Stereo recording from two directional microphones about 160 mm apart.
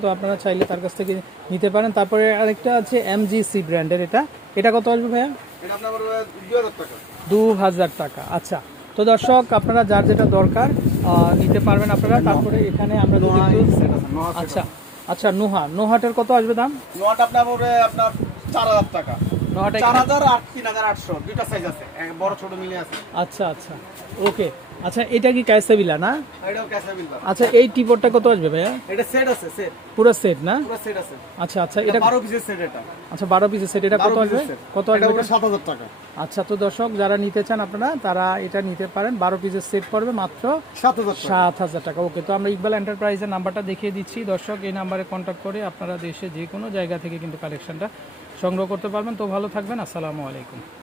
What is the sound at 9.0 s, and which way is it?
Speech, 40° right (ahead or behind).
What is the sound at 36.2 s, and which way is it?
Speech, 25° right (ahead or behind).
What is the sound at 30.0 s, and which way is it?
Speech, 30° right (ahead or behind).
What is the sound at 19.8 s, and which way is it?
Speech, 35° right (ahead or behind).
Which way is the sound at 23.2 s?
35° right (ahead or behind).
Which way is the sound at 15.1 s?
25° right (ahead or behind).